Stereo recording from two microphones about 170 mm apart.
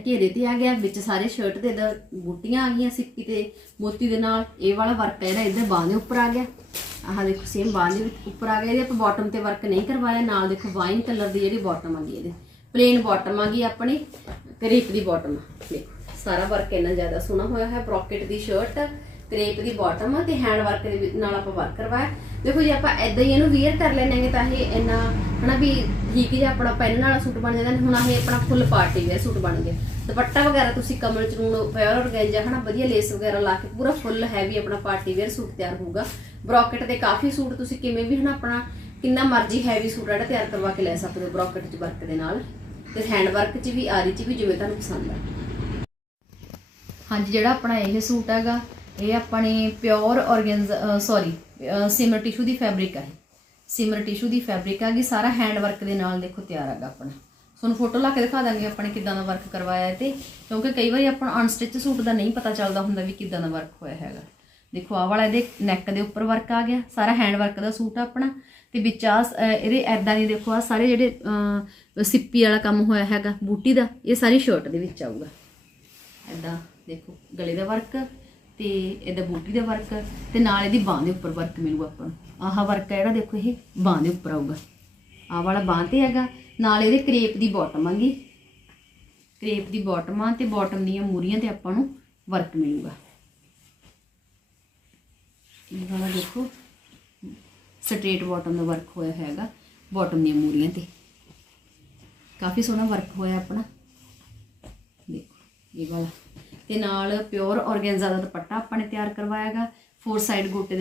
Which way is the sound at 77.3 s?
10° right (ahead or behind).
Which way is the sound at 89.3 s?
Centre (ahead or behind).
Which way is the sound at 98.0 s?
15° right (ahead or behind).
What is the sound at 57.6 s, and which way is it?
A woman's voice, 15° right (ahead or behind).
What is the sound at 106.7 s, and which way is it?
Speech, 25° right (ahead or behind).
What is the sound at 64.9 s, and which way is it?
A woman's voice, 10° right (ahead or behind).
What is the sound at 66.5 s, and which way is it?
A woman's voice, 10° right (ahead or behind).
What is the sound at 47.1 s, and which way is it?
A woman's voice, 15° right (ahead or behind).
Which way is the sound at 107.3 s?
15° right (ahead or behind).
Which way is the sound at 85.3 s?
10° left (ahead or behind).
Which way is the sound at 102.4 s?
50° right (ahead or behind).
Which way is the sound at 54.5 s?
15° right (ahead or behind).